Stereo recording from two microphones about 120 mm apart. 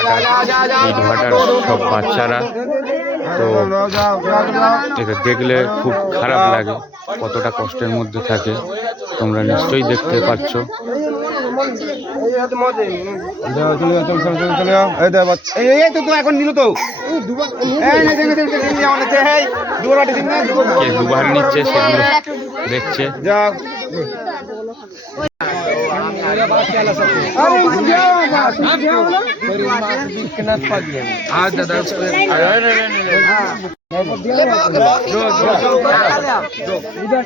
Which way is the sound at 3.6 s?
15° right (ahead or behind).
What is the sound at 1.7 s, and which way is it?
Speech, 10° right (ahead or behind).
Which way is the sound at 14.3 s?
10° right (ahead or behind).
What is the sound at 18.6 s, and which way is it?
Speech, 10° right (ahead or behind).